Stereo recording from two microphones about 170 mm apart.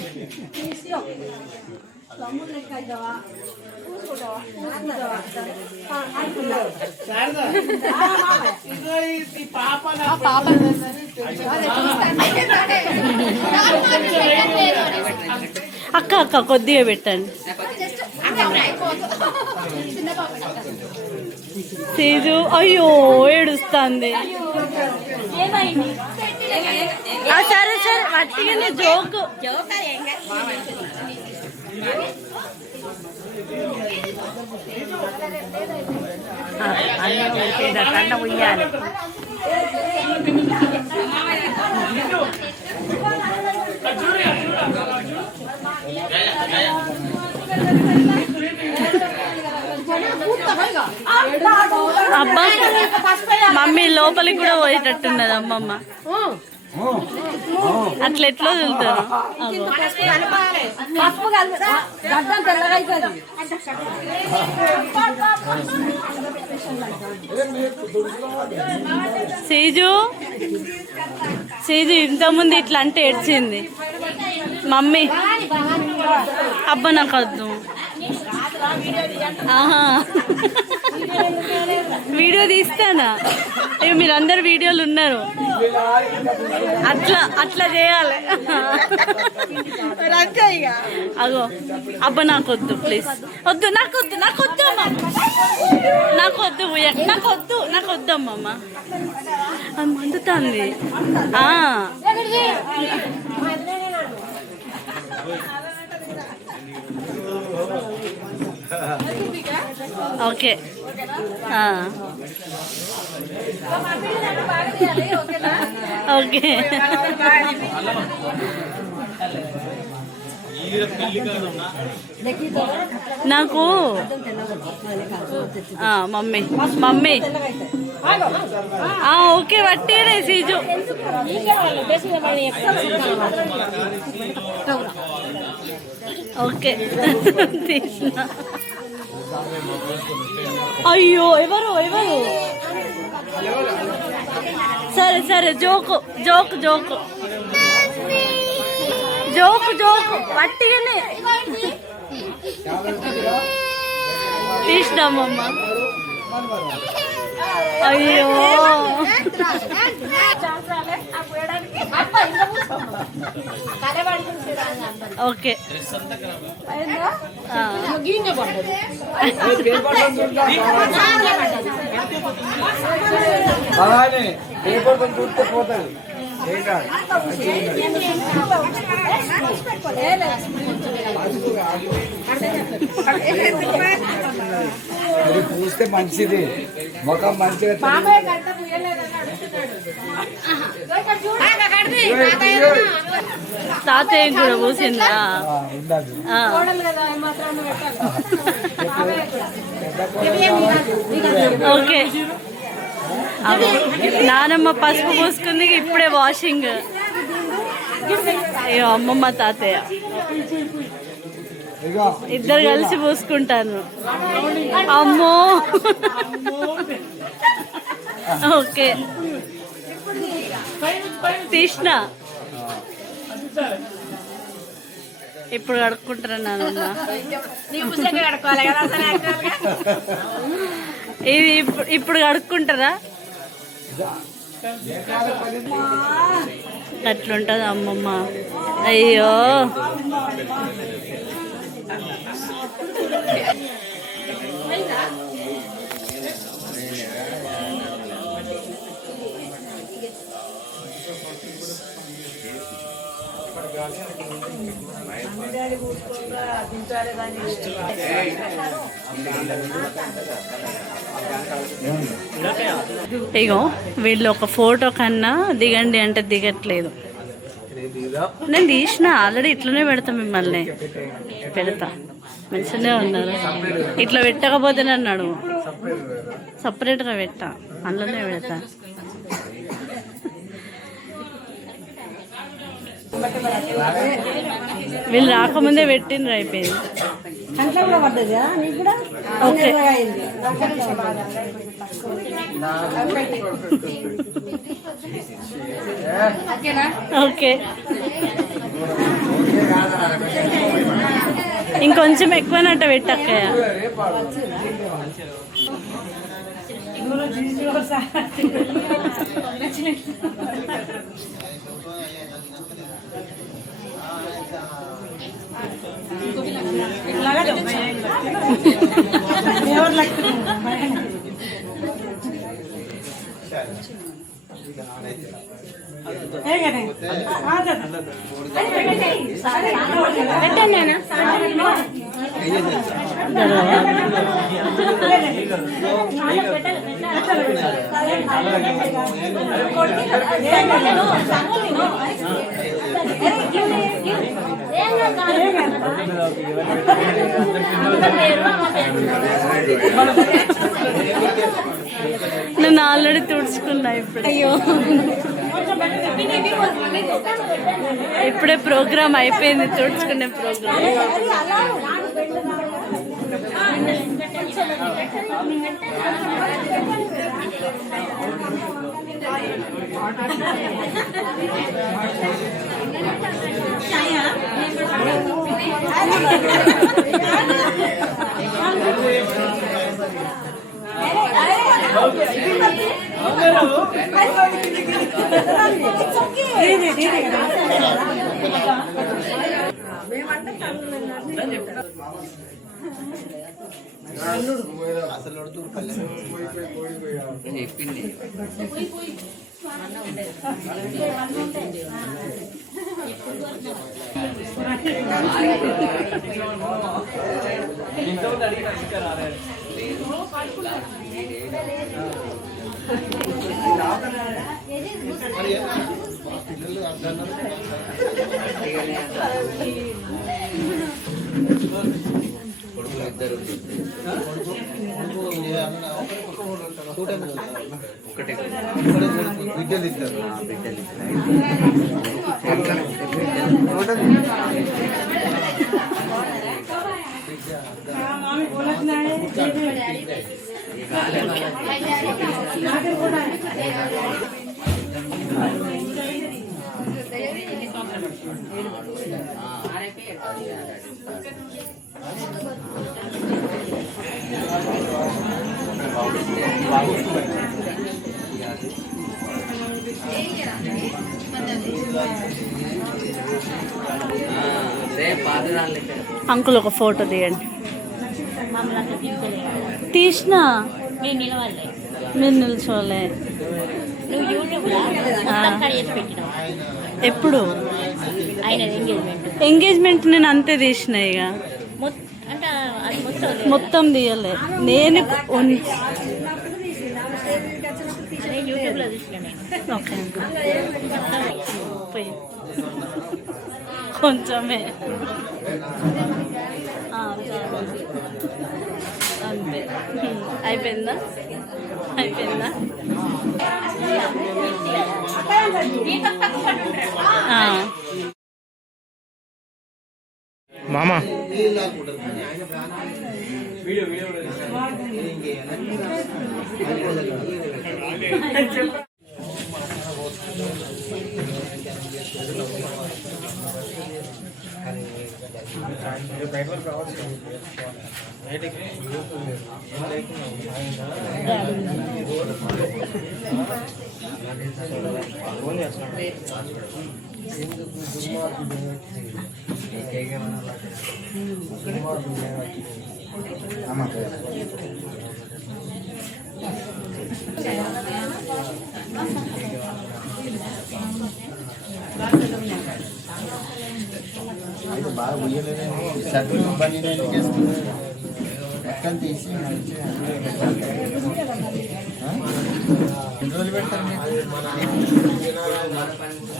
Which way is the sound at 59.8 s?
45° right (ahead or behind).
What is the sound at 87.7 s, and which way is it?
A woman's voice, 5° right (ahead or behind).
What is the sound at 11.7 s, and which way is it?
Speech, 20° right (ahead or behind).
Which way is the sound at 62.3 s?
20° left (ahead or behind).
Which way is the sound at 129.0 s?
10° right (ahead or behind).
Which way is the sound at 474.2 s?
40° right (ahead or behind).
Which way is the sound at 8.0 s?
40° left (ahead or behind).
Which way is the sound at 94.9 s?
Centre (ahead or behind).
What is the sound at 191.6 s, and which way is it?
Chatter, 40° left (ahead or behind).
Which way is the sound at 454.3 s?
20° left (ahead or behind).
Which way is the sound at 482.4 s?
40° right (ahead or behind).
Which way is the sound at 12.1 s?
Centre (ahead or behind).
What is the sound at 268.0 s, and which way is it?
A woman's voice, centre (ahead or behind).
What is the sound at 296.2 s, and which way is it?
Speech, centre (ahead or behind).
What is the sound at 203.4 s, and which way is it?
A woman's voice, 5° left (ahead or behind).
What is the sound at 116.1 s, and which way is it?
A woman's voice, 5° right (ahead or behind).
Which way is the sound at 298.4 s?
Centre (ahead or behind).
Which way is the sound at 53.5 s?
Centre (ahead or behind).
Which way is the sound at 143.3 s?
35° left (ahead or behind).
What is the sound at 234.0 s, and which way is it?
Speech, 50° right (ahead or behind).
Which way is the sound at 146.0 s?
Centre (ahead or behind).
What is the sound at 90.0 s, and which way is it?
A woman's voice, 80° left.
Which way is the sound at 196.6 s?
35° left (ahead or behind).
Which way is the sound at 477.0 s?
Centre (ahead or behind).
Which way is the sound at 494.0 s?
5° right (ahead or behind).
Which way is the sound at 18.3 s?
20° left (ahead or behind).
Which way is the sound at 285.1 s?
Centre (ahead or behind).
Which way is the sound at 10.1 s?
30° left (ahead or behind).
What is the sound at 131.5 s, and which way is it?
A woman's voice, 40° right (ahead or behind).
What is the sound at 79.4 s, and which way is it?
Speech, 35° right (ahead or behind).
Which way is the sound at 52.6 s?
20° left (ahead or behind).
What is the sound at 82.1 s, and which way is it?
A woman's voice, 20° right (ahead or behind).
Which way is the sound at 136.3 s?
Centre (ahead or behind).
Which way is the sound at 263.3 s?
Centre (ahead or behind).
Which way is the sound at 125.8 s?
Centre (ahead or behind).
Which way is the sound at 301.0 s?
20° left (ahead or behind).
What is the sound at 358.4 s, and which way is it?
A woman's voice, centre (ahead or behind).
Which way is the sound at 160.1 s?
20° left (ahead or behind).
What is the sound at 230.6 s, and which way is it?
Speech, centre (ahead or behind).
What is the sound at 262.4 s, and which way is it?
Speech, 25° left (ahead or behind).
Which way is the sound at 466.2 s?
Centre (ahead or behind).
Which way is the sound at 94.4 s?
20° right (ahead or behind).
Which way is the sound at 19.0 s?
20° left (ahead or behind).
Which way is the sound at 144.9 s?
20° left (ahead or behind).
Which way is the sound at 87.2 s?
15° right (ahead or behind).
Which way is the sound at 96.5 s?
Centre (ahead or behind).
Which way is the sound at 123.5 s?
15° left (ahead or behind).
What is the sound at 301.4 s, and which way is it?
A woman's voice, centre (ahead or behind).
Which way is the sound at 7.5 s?
60° left (ahead or behind).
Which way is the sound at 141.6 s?
30° left (ahead or behind).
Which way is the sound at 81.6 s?
40° right (ahead or behind).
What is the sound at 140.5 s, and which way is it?
Speech, 25° left (ahead or behind).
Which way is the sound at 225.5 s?
5° left (ahead or behind).